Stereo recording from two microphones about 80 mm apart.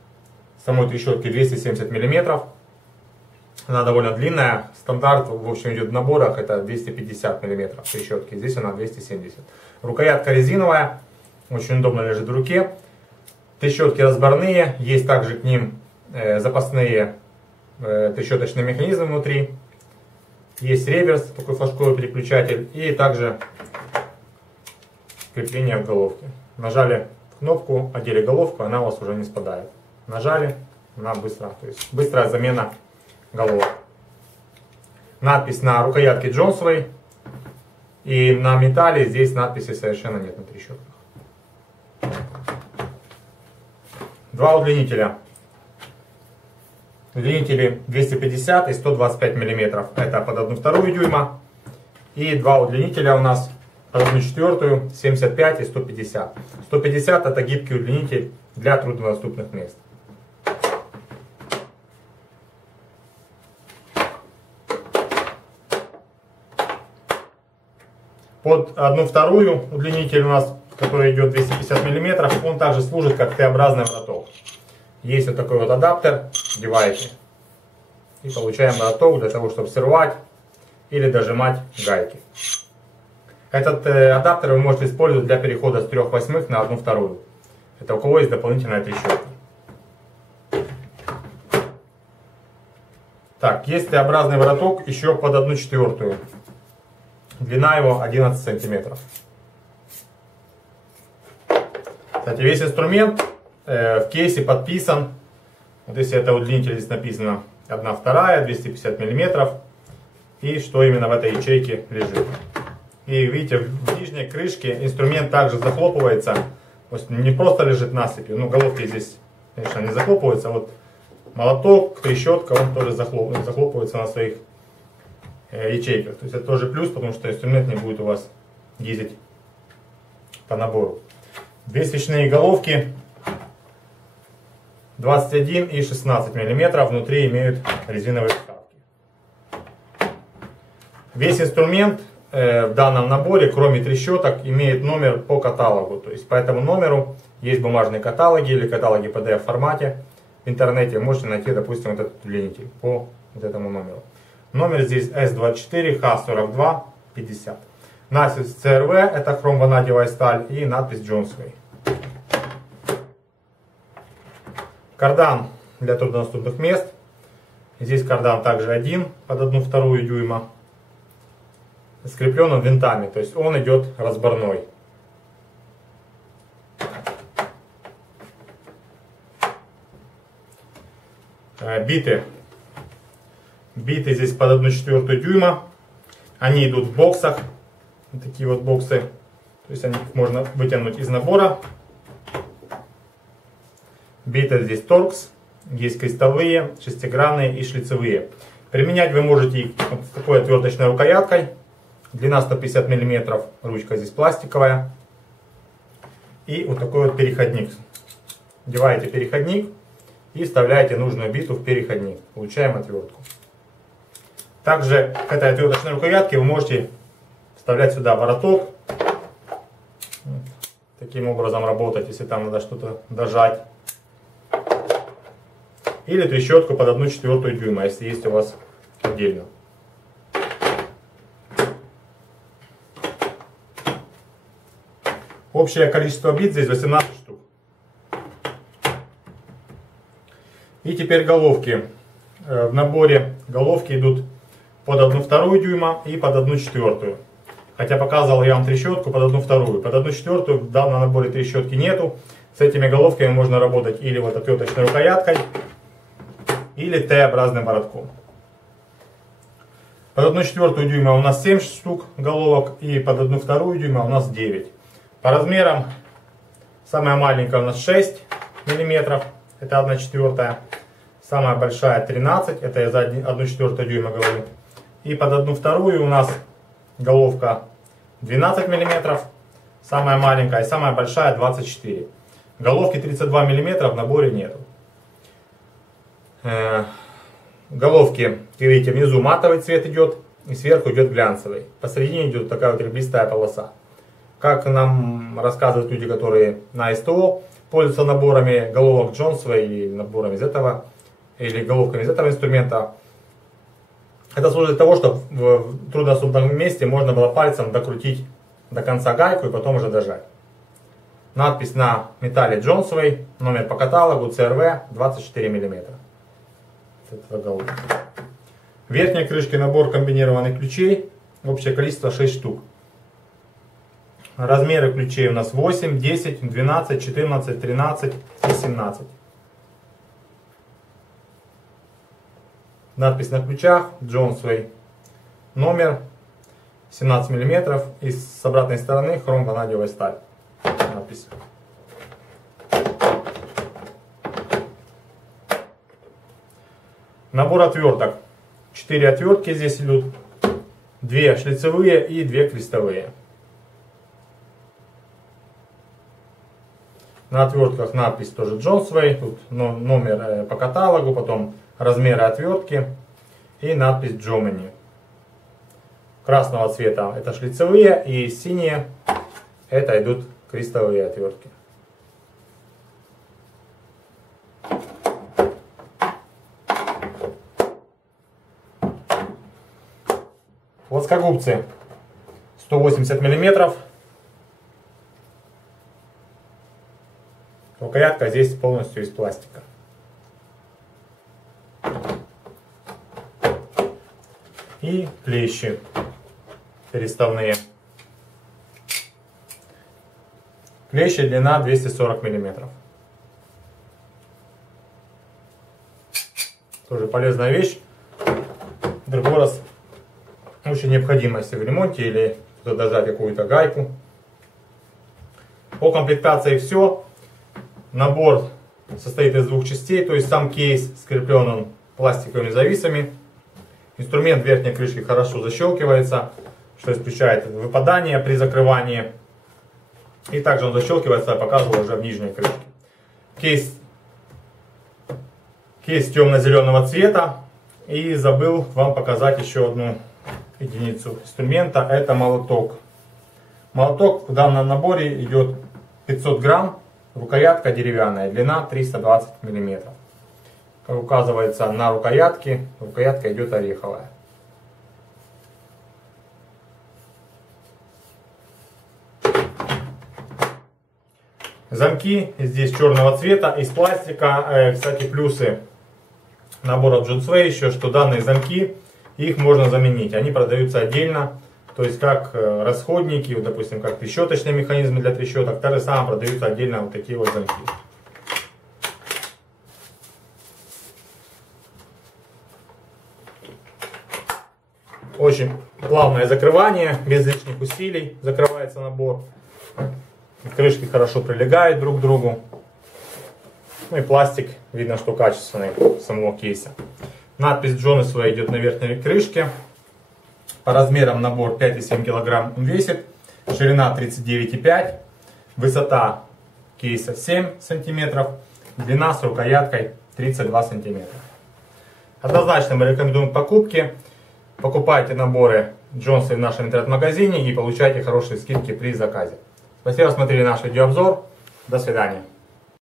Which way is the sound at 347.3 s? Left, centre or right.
Centre.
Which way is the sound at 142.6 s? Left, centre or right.
Centre.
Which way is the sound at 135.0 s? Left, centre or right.
Centre.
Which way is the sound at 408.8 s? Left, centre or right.
Centre.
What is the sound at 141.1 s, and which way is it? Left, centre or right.
Speech, centre.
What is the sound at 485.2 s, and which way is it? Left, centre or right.
Speech, centre.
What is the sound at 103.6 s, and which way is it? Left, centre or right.
Speech, centre.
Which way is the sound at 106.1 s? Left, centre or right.
Centre.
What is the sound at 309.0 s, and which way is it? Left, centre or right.
Speech, centre.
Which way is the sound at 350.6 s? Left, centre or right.
Centre.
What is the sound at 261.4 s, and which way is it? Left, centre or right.
Speech, centre.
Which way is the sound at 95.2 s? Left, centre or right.
Centre.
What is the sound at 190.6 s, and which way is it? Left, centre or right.
A man's voice, centre.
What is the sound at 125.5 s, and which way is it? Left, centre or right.
Speech, centre.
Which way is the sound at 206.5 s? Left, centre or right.
Centre.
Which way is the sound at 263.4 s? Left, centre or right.
Centre.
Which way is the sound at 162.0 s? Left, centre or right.
Centre.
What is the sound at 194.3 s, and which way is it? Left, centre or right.
A man's voice, centre.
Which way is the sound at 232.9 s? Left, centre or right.
Centre.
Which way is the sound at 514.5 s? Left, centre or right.
Centre.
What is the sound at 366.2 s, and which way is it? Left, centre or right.
Speech, centre.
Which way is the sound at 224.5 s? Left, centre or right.
Centre.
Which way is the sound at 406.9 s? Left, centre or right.
Centre.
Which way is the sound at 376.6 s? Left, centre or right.
Centre.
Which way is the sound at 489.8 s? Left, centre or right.
Right.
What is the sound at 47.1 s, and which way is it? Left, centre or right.
A man's voice, centre.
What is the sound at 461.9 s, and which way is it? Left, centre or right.
Speech, centre.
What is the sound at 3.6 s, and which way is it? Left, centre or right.
Speech, centre.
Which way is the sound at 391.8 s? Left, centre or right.
Centre.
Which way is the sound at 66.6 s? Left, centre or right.
Centre.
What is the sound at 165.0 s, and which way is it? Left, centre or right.
Speech, centre.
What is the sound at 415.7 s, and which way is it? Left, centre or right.
Speech, centre.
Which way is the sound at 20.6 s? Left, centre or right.
Centre.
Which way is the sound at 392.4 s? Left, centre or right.
Centre.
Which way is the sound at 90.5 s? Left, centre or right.
Centre.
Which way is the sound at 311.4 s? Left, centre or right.
Centre.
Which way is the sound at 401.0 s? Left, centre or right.
Centre.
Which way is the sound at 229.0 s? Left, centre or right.
Centre.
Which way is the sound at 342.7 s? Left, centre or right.
Centre.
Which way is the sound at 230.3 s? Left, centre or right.
Centre.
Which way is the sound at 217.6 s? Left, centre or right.
Centre.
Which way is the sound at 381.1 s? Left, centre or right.
Centre.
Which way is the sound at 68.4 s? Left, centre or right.
Centre.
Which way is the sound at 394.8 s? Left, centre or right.
Centre.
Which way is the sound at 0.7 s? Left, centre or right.
Centre.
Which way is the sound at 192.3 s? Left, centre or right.
Centre.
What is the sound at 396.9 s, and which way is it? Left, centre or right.
Speech, centre.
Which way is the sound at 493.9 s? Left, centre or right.
Centre.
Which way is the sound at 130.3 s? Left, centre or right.
Centre.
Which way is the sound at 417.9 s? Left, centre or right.
Centre.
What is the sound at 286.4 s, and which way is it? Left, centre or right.
Speech, centre.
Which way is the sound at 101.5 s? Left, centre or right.
Centre.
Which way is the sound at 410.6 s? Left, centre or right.
Centre.